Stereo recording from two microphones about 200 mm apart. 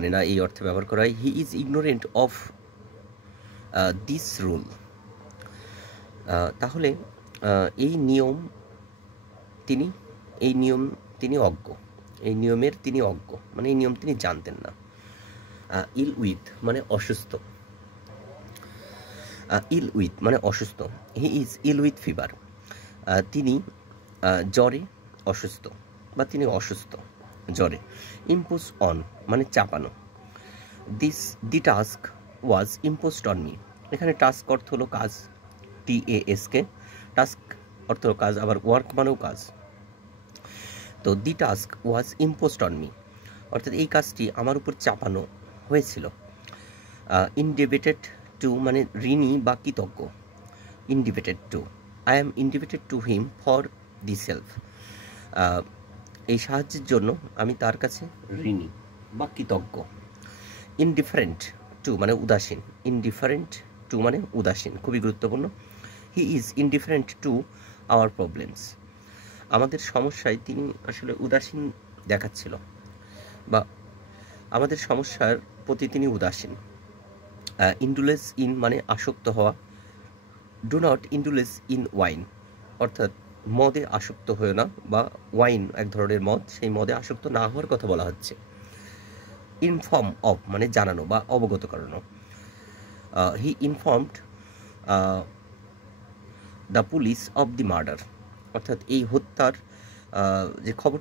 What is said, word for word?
না এই অর্থে ব্যবহার করা হয়। He is ignorant of this rule. তাহলে এই নিয়ম তিনি এই নিয়ম তিনি অজ্ঞ, এই নিয়মের তিনি অজ্ঞ মানে এই নিয়ম তিনি জানতেন না। ইল উইথ মানে অসুস্থ, ইল উইথ মানে অসুস্থ। He is ill with fever, তিনি জ্বরে অসুস্থ বা তিনি অসুস্থ জ্বরে। ইম্পোজ অন মানে চাপানো। This the task was imposed on me, এখানে টাস্ক অর্থ হলো কাজ, টি এ এস কে, টাস্ক অর্থ হলো কাজ, আবার ওয়ার্ক মানেও কাজ। তো দি task was imposed on me অর্থাৎ এই কাজটি আমার উপর চাপানো হয়েছিল। ইনডিবেটেড টু মানে ঋণী বা কৃতজ্ঞ, ইনডিবেটেড two. I am ইনডিবেটেড to him for the self, এই সাহায্যের জন্য আমি তার কাছে ঋণী বা কৃতজ্ঞ। ইনডিফারেন্ট টু মানে উদাসীন, ইনডিফারেন্ট টু মানে উদাসীন, খুবই গুরুত্বপূর্ণ। He is indifferent to our problems, আমাদের সমস্যায় তিনি আসলে উদাসীন দেখাচ্ছিল বা আমাদের সমস্যার প্রতি তিনি উদাসীন। ইন্ডুলেস ইন মানে আসক্ত হওয়া। ডু নট ইন্ডুলেস ইন ওয়াইন অর্থাৎ মদে আসক্ত হয়ে না, বা ওয়াইন এক ধরনের মদ, সেই মদে আসক্ত না হওয়ার কথা বলা হচ্ছে। ইনফর্ম অফ মানে জানানো বা অবগত করানো। হি informed the police of the murder অর্থাৎ এই হত্যার যে খবর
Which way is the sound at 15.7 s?
60° right (ahead or behind).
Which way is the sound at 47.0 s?
50° right (ahead or behind).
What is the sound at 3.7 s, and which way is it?
Speech, 55° right (ahead or behind).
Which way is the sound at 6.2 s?
55° right (ahead or behind).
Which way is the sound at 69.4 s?
55° right (ahead or behind).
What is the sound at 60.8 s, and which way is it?
Speech, 55° right (ahead or behind).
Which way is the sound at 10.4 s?
55° right (ahead or behind).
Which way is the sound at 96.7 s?
55° right (ahead or behind).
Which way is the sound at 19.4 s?
55° right (ahead or behind).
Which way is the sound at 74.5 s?
55° right (ahead or behind).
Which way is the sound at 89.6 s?
50° right (ahead or behind).